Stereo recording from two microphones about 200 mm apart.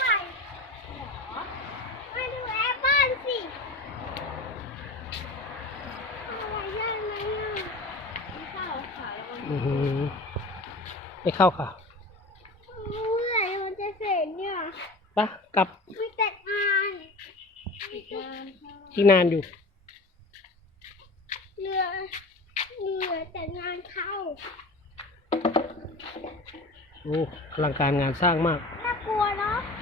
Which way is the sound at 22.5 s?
40° left (ahead or behind).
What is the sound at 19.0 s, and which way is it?
Speech, 50° left (ahead or behind).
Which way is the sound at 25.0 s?
35° left (ahead or behind).